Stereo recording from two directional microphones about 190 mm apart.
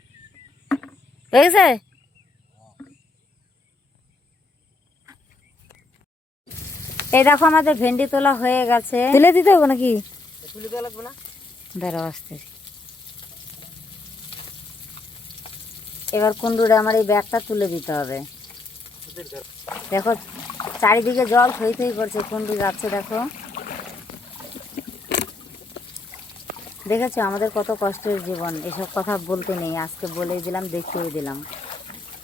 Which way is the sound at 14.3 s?
30° left (ahead or behind).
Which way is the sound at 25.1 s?
65° left (ahead or behind).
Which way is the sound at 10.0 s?
20° left (ahead or behind).